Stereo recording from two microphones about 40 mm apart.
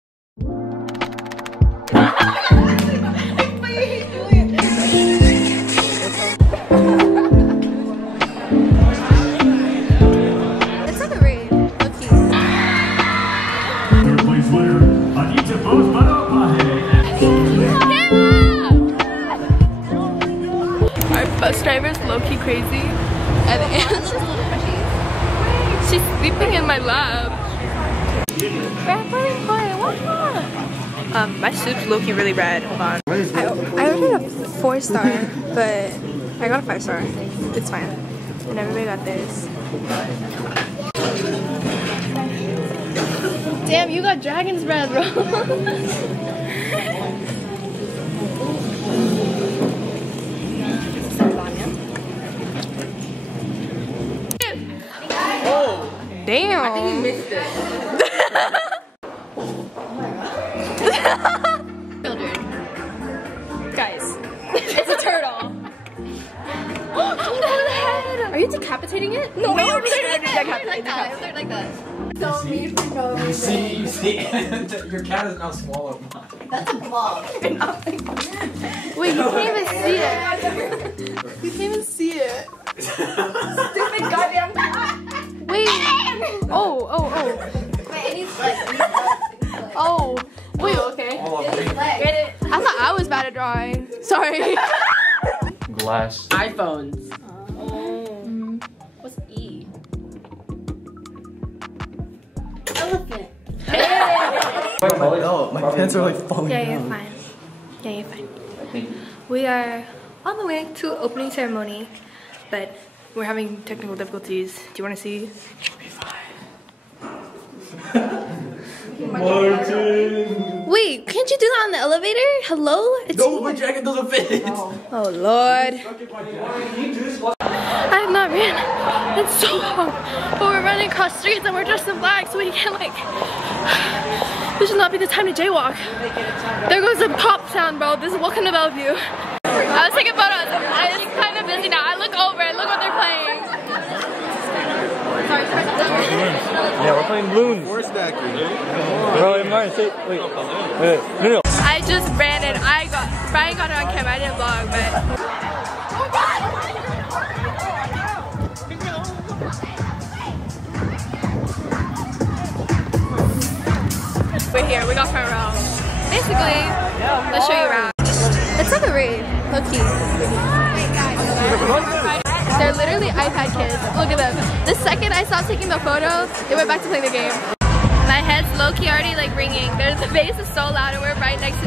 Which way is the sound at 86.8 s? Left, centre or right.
Left.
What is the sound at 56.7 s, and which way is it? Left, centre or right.
A woman's voice, left.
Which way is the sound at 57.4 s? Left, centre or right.
Centre.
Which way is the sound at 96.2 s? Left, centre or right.
Centre.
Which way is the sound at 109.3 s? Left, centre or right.
Centre.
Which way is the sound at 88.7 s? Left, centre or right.
Left.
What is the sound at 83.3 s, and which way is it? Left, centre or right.
Music, right.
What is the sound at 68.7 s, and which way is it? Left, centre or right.
A woman's voice, left.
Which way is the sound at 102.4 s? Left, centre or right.
Centre.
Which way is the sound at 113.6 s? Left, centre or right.
Centre.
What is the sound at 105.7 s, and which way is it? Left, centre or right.
Speech, left.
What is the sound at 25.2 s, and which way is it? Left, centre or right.
Vehicle, right.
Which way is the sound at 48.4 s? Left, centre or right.
Left.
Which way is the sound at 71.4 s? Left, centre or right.
Centre.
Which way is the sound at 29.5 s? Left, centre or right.
Centre.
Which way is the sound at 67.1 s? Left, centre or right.
Centre.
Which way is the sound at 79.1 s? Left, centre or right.
Left.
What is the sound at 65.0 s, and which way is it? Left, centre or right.
Music, left.